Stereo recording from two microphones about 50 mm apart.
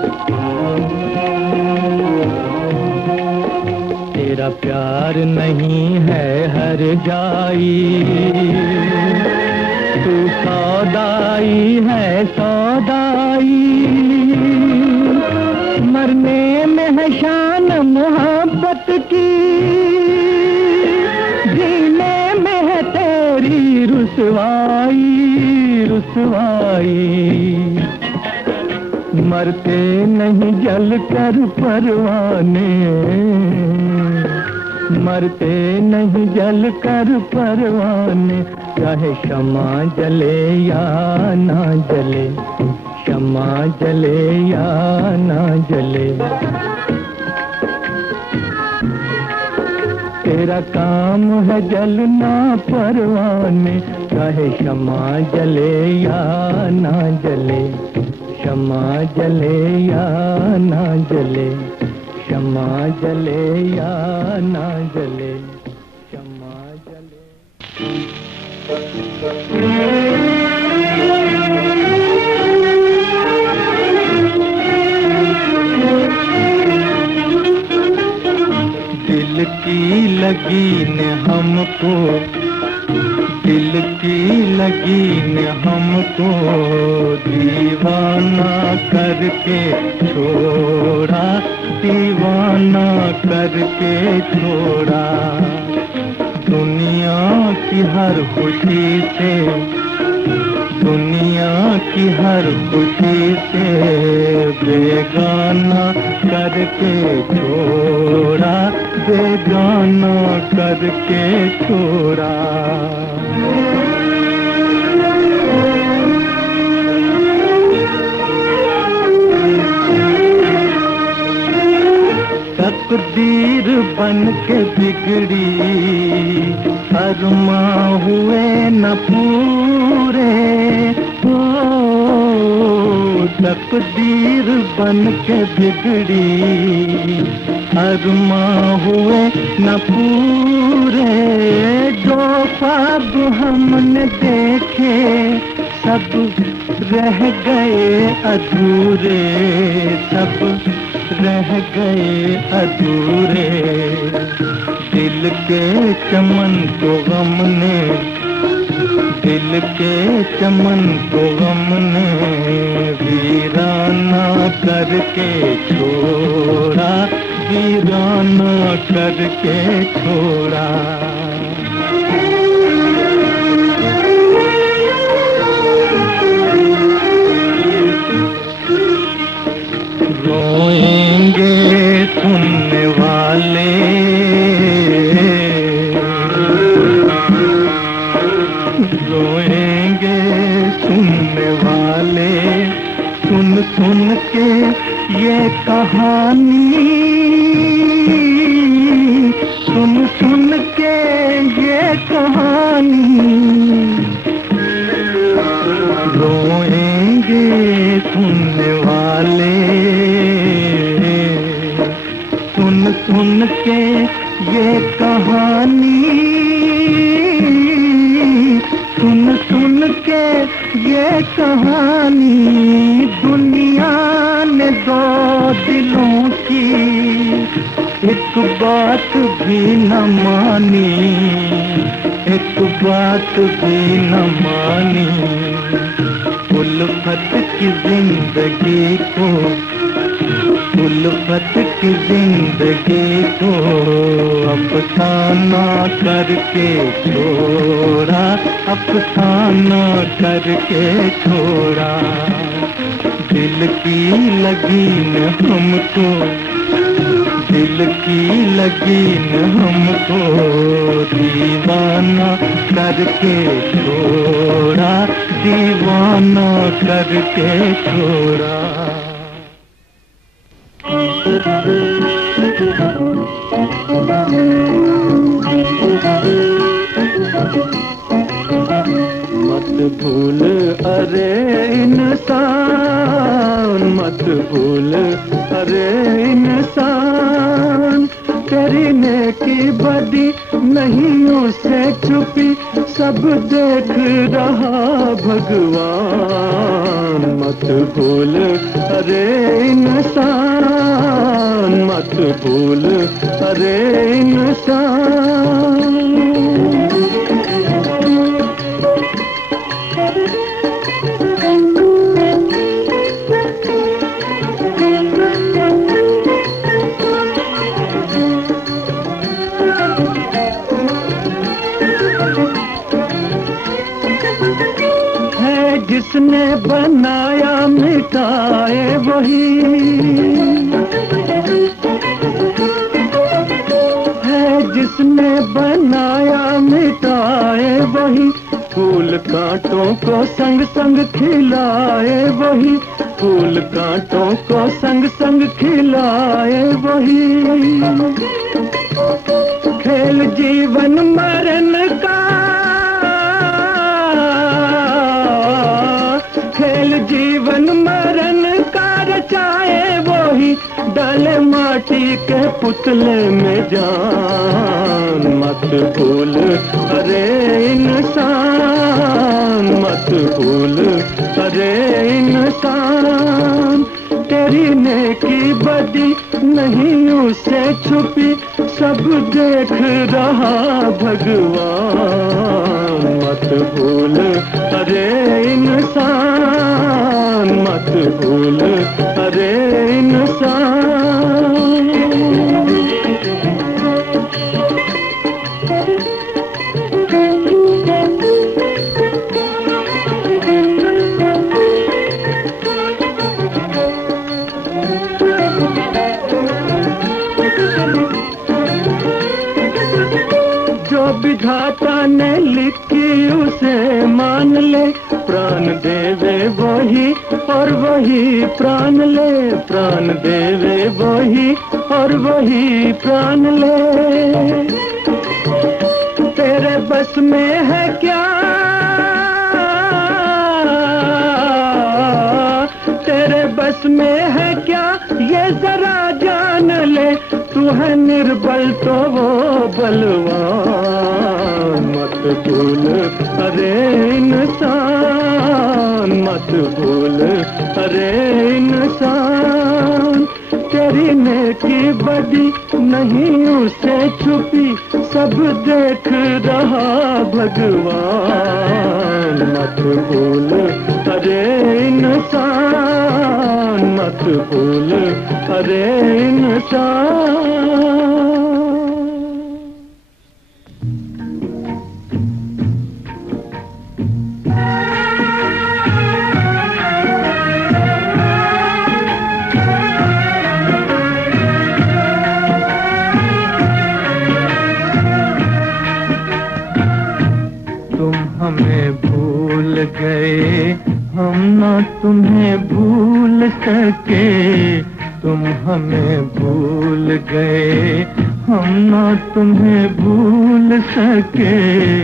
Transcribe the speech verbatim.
तेरा प्यार नहीं है हर जाई, तू सौदाई है सौदाई, मरने में है शान मोहब्बत की, जीने में है तेरी रुसवाई रुसवाई। मरते नहीं जल कर परवाने, मरते नहीं जल कर परवाने, चाहे शमा जले या ना जले, शमा जले या ना जले। तेरा काम है जलना परवाने, चाहे शमा जले या ना जले, शमा जले या ना जले, शमा जले या ना जले, शमा जले। दिल की लगीन हमको, दिल की लगीन हमको दीवाना करके छोड़ा, दीवाना करके छोड़ा। दुनिया की हर खुशी से, दुनिया की हर खुशी से बेगाना करके छोड़ा, बेगाना करके छोड़ा। तकदीर बन के बिगड़ी, अरमां हुए न पूरे, हो तकदीर बन के बिगड़ी, अरमां हुए न पूरे। जो ख्वाब हमने देखे सब रह गए अधूरे, सब रह गए अधूरे। दिल के चमन को गम ने, दिल के चमन को गम ने वीराना करके छोड़ा, वीराना करके छोड़ा। रोएंगे सुनने वाले, रोएंगे सुनने वाले, सुन सुन के ये कहानी, सुन सुन के ये कहानी। रोएंगे सुनने वाले, सुन सुन के ये कहानी, सुन सुन के ये कहानी। दुनिया ने दो दिलों की एक बात भी न मानी, एक बात भी न मानी। उल्फत की जिंदगी को, उल्फत की जिंदगी को अफसाना करके छोड़ा, अफसाना करके छोड़ा। दिल की लगीन हमको, दिल की लगीन हमको दीवाना करके छोड़ा, दीवाना करके छोड़ा। मत भूल अरे इंसान, मत भूल अरे इंसान, तेरी नेकी बदी नहीं उसे छुपी, सब देख रहा भगवान। मत भूल अरे इंसान, मत भूल अरे इंसान। जिसने बनाया मिटाए वही है, जिसने बनाया मिटाए वही, फूल कांटों को संग संग खिलाए वही, फूल कांटों को संग संग खिलाए वही। खेल जीवन मरण का, खेल जीवन मरण का रचाए वही, डाले माटी के पुतले में जान। मत भूल अरे इंसान, मत भूल अरे इंसान, तेरी नेकी बदी नहीं उसे छुपी, सब देख रहा भगवान। मत भूल अरे इंसान, मत भूल अरे इंसान। जो विधाता ने लिखी उसे मान ले, प्राण देवे वही और वही प्राण ले, प्राण देवे वही और वही प्राण ले। तेरे बस में है क्या, तेरे बस में है क्या ये जरा जान ले, तू है निर्बल तो वो बलवान। मत भूल अरे इंसान, मत भूल अरे इंसान, तेरी नेकी बदी नहीं उसे छुपी, सब देख रहा भगवान। मत भूल अरे इंसान, मत भूल अरे इंसान। हमें भूल गए, हम ना तुम्हें भूल सके, तुम हमें भूल गए, हम ना तुम्हें भूल सके।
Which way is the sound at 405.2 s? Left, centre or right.
Right.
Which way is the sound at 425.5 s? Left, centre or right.
Right.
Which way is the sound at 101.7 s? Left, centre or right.
Right.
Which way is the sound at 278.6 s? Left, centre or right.
Right.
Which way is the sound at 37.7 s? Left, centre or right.
Right.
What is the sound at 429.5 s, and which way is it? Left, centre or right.
Music, right.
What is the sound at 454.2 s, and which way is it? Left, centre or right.
Music, right.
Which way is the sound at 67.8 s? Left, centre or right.
Right.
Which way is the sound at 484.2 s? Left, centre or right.
Right.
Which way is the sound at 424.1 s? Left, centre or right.
Right.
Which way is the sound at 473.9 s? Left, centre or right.
Right.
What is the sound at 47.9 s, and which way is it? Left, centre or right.
Music, right.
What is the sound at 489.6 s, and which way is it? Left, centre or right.
Music, right.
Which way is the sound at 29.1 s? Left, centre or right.
Right.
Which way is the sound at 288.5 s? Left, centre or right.
Right.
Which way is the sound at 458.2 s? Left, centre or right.
Right.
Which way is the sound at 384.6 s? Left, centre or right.
Right.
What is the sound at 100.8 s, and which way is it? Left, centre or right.
Music, right.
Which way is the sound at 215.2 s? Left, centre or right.
Right.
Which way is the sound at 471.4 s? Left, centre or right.
Right.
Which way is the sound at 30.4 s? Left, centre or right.
Right.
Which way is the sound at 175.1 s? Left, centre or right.
Right.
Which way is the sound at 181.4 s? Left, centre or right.
Right.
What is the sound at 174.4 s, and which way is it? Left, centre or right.
Music, right.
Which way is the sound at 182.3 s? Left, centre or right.
Right.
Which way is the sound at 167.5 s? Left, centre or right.
Right.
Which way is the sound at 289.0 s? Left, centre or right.
Right.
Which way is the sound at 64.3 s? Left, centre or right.
Right.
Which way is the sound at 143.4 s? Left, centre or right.
Right.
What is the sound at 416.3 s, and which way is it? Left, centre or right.
Music, right.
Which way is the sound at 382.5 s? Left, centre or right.
Right.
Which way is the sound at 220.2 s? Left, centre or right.
Right.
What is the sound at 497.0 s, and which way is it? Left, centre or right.
Music, right.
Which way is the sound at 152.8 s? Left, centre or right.
Right.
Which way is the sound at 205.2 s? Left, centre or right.
Right.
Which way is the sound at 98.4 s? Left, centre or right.
Right.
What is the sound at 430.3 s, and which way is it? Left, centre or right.
Music, right.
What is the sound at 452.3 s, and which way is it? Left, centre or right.
Speech, right.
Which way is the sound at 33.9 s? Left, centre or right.
Right.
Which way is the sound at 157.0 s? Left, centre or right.
Right.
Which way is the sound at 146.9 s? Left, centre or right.
Right.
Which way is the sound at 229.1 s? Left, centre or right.
Right.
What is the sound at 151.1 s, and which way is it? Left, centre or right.
Music, right.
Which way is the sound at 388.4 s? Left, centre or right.
Right.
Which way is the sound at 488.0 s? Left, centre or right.
Right.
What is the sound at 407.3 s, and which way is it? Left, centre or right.
Music, right.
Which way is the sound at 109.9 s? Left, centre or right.
Right.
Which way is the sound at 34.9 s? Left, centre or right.
Right.